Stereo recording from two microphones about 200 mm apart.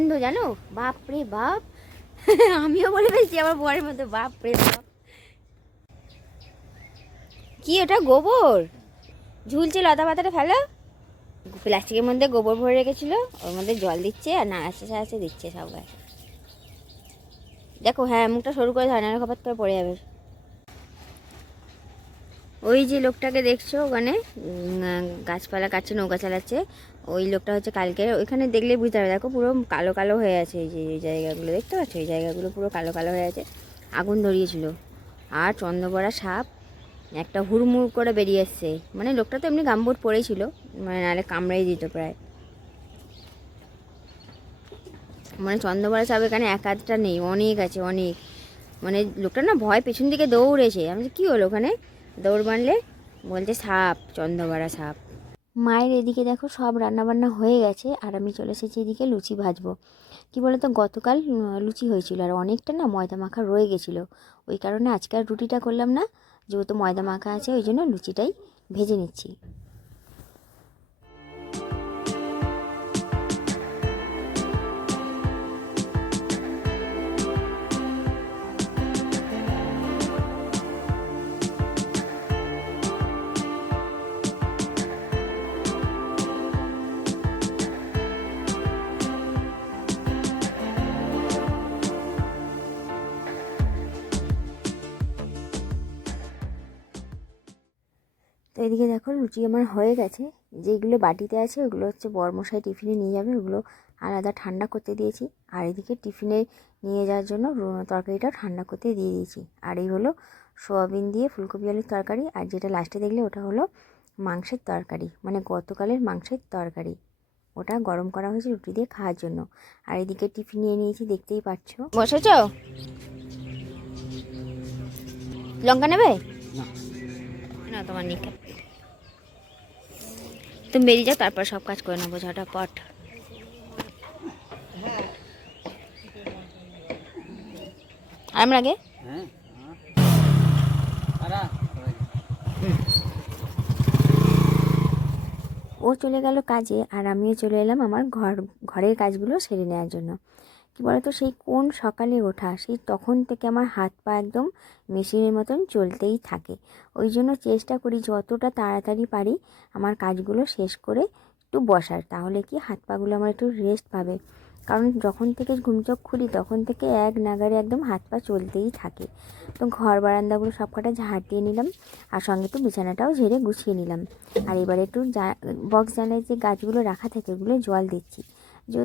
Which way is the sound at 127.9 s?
10° right (ahead or behind).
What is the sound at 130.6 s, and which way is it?
Speech, 5° right (ahead or behind).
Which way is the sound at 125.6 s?
5° left (ahead or behind).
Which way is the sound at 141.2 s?
20° right (ahead or behind).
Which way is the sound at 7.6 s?
Centre (ahead or behind).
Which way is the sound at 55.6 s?
20° left (ahead or behind).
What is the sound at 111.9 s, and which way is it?
Speech, 10° left (ahead or behind).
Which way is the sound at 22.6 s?
5° right (ahead or behind).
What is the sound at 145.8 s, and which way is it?
Speech, 20° left (ahead or behind).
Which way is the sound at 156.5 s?
15° left (ahead or behind).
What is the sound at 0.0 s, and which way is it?
Speech, 5° right (ahead or behind).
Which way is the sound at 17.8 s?
Centre (ahead or behind).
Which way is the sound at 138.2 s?
5° right (ahead or behind).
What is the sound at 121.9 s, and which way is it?
Speech, centre (ahead or behind).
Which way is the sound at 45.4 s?
Centre (ahead or behind).